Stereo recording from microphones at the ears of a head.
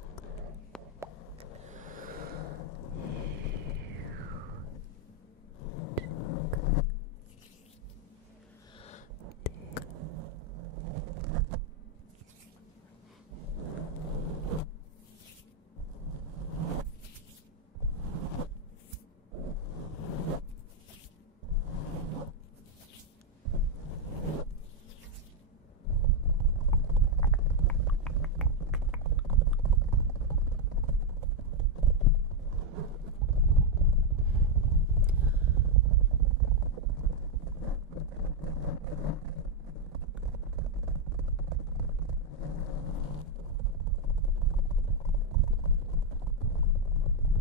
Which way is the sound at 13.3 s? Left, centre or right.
Right.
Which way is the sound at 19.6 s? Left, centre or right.
Left.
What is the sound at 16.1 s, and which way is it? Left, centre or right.
Vehicle, right.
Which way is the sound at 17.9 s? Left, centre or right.
Right.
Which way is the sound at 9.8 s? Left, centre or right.
Right.